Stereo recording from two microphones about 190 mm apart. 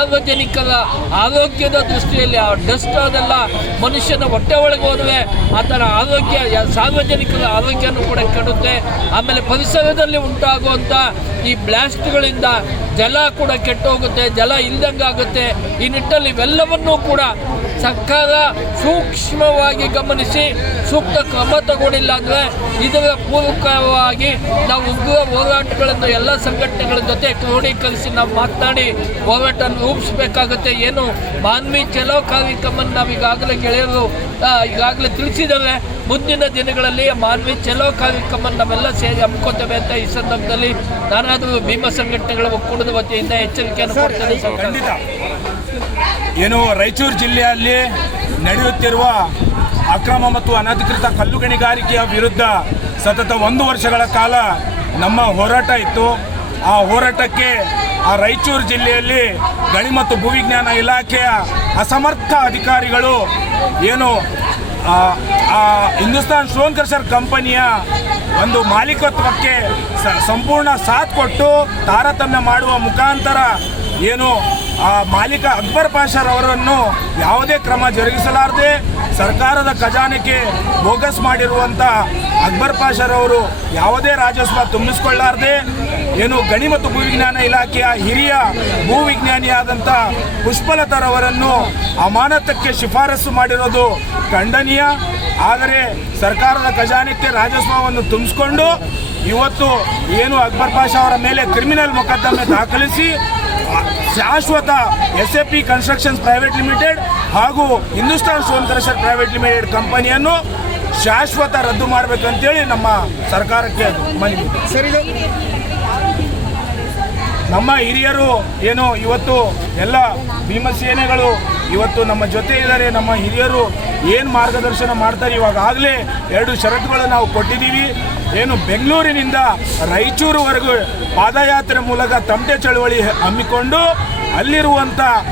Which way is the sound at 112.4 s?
10° left (ahead or behind).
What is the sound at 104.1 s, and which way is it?
Speech, 10° left (ahead or behind).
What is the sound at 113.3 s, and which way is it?
Speech, 5° left (ahead or behind).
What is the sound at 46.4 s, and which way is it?
A man's voice, 15° left (ahead or behind).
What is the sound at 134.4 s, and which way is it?
Speech, 10° left (ahead or behind).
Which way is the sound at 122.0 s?
10° left (ahead or behind).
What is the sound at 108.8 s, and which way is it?
Speech, 15° left (ahead or behind).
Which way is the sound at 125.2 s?
10° left (ahead or behind).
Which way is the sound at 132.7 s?
15° left (ahead or behind).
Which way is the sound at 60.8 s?
10° left (ahead or behind).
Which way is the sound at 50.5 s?
15° left (ahead or behind).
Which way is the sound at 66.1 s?
10° left (ahead or behind).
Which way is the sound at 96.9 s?
15° left (ahead or behind).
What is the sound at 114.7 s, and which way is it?
Speech, 45° right (ahead or behind).